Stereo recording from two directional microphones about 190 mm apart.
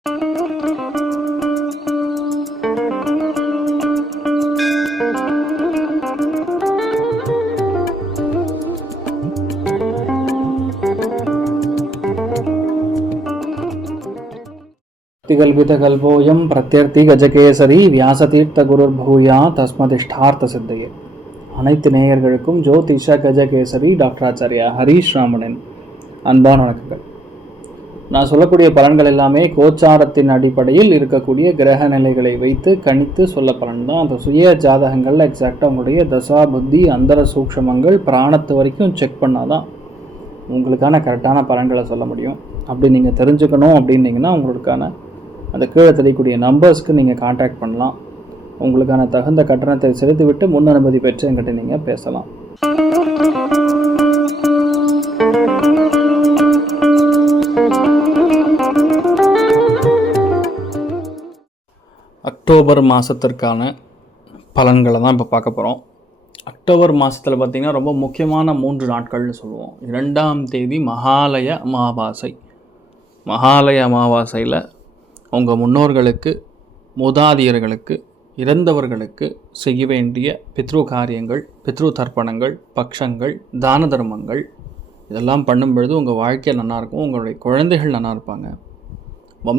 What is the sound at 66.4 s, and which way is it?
Speech, 25° left (ahead or behind).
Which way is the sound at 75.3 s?
15° right (ahead or behind).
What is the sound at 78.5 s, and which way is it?
Speech, 20° right (ahead or behind).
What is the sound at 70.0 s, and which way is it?
Speech, centre (ahead or behind).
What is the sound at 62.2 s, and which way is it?
Speech, 30° left (ahead or behind).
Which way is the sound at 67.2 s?
10° left (ahead or behind).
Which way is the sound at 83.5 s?
10° right (ahead or behind).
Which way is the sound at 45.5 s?
20° right (ahead or behind).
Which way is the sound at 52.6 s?
Centre (ahead or behind).